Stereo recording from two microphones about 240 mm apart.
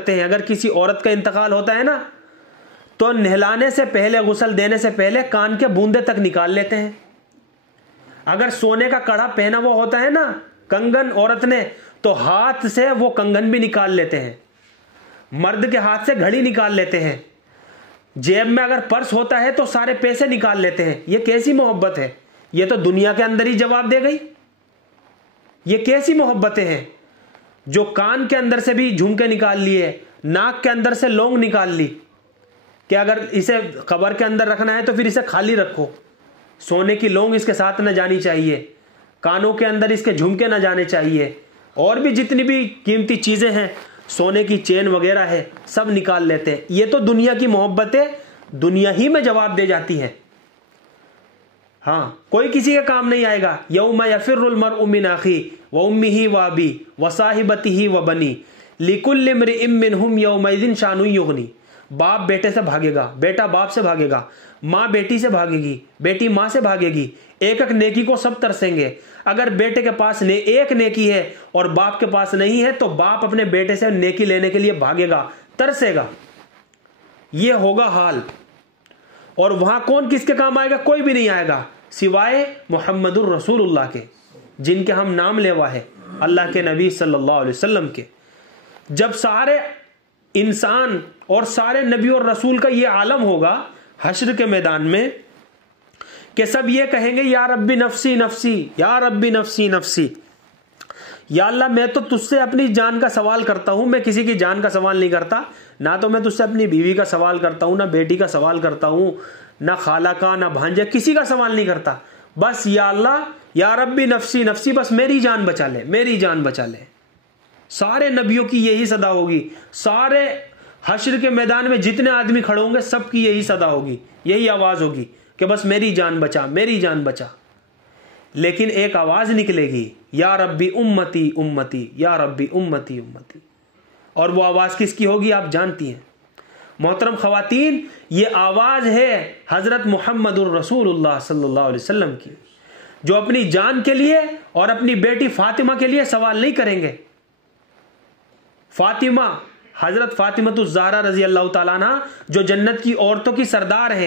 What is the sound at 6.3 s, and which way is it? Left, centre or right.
Speech, left.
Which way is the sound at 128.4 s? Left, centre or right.
Left.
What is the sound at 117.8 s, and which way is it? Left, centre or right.
A man's voice, left.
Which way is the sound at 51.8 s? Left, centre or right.
Left.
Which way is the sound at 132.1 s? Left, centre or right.
Left.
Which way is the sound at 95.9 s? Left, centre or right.
Left.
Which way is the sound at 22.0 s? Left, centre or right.
Left.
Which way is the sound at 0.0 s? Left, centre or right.
Left.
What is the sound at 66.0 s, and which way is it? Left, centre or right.
Speech, left.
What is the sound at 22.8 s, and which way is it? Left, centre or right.
A man's voice, left.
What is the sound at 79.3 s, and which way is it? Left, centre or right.
Speech, left.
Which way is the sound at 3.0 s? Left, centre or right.
Left.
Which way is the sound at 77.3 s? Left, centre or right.
Left.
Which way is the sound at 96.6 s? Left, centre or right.
Left.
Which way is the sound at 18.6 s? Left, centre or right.
Left.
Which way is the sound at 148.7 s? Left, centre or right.
Left.